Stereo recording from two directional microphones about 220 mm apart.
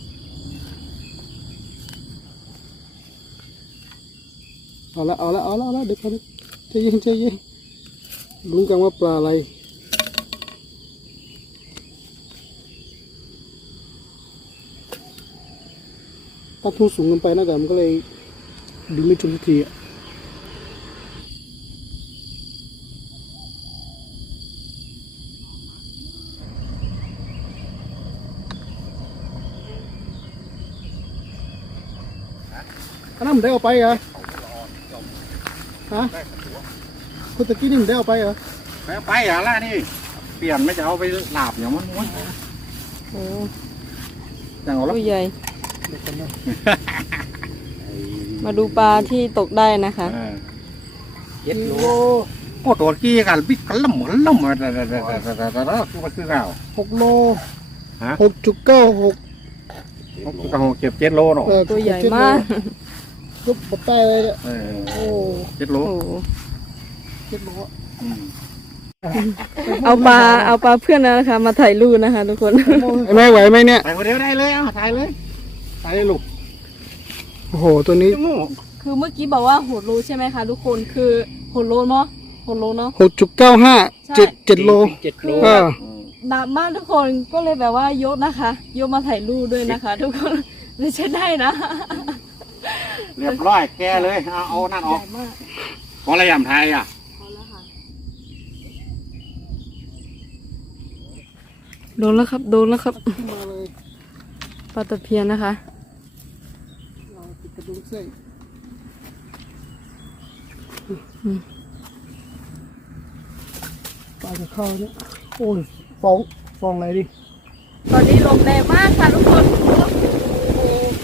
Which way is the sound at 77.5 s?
Centre (ahead or behind).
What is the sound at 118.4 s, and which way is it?
Speech, 5° right (ahead or behind).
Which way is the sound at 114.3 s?
Centre (ahead or behind).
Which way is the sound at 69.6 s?
5° right (ahead or behind).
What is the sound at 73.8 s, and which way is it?
Speech, 10° left (ahead or behind).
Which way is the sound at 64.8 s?
5° right (ahead or behind).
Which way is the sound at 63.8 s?
25° right (ahead or behind).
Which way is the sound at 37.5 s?
15° right (ahead or behind).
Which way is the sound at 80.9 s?
10° right (ahead or behind).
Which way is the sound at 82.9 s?
5° left (ahead or behind).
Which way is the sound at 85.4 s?
Centre (ahead or behind).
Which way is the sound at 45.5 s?
10° right (ahead or behind).